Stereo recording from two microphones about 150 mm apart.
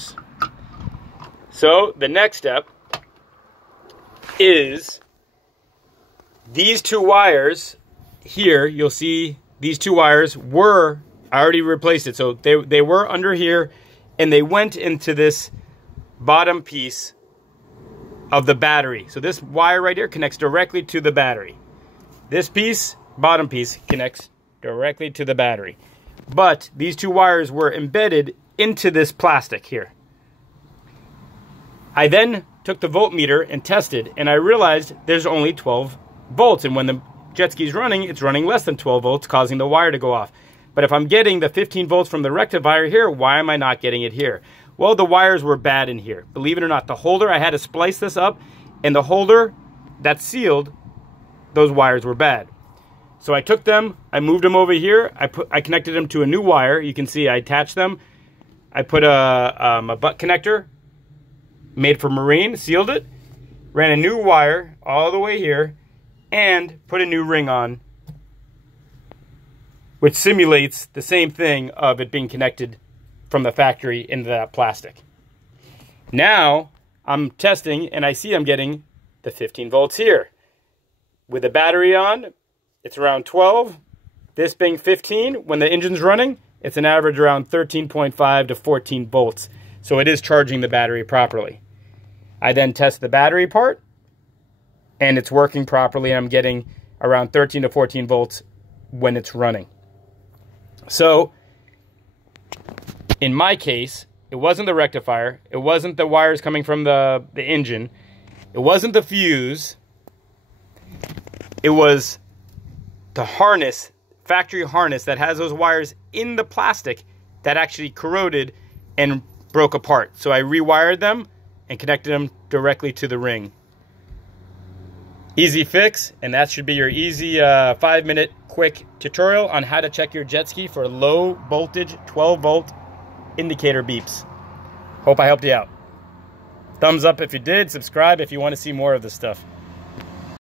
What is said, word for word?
screws. So the next step is these two wires here. You'll see these two wires were, I already replaced it. So they, they were under here and they went into this bottom piece of the battery. So this wire right here connects directly to the battery. This piece, bottom piece, connects directly to the battery. But these two wires were embedded into this plastic here. I then took the voltmeter and tested, and I realized there's only twelve volts. And when the jet ski is running, it's running less than twelve volts, causing the wire to go off. But if I'm getting the fifteen volts from the rectifier here, why am I not getting it here? Well, the wires were bad in here. Believe it or not, the holder, I had to splice this up, and the holder that's sealed, those wires were bad. So I took them, I moved them over here, I put, I connected them to a new wire. You can see I attached them. I put a, um, a butt connector made for marine, sealed it, ran a new wire all the way here, and put a new ring on, which simulates the same thing of it being connected from the factory into that plastic. Now I'm testing and I see I'm getting the fifteen volts here. With the battery on, it's around twelve. This being fifteen, when the engine's running, it's an average around thirteen point five to fourteen volts. So it is charging the battery properly. I then test the battery part and it's working properly. I'm getting around thirteen to fourteen volts when it's running. So in my case, it wasn't the rectifier, it wasn't the wires coming from the, the engine, it wasn't the fuse, it was the harness, factory harness that has those wires in the plastic that actually corroded and broke apart. So I rewired them and connected them directly to the ring. Easy fix, and that should be your easy uh, five minute quick tutorial on how to check your jet ski for low voltage twelve volt indicator beeps. Hope I helped you out. Thumbs up if you did, subscribe if you want to see more of this stuff.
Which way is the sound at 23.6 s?
10° right (ahead or behind).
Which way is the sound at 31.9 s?
5° right (ahead or behind).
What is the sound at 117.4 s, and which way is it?
Speech, 5° right (ahead or behind).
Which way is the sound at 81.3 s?
10° right (ahead or behind).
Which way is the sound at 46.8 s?
5° right (ahead or behind).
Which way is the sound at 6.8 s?
5° right (ahead or behind).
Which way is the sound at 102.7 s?
15° right (ahead or behind).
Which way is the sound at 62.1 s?
5° right (ahead or behind).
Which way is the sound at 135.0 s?
15° right (ahead or behind).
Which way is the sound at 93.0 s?
15° left (ahead or behind).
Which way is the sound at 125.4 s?
10° right (ahead or behind).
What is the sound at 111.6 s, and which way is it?
Speech, 5° right (ahead or behind).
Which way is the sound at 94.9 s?
20° left (ahead or behind).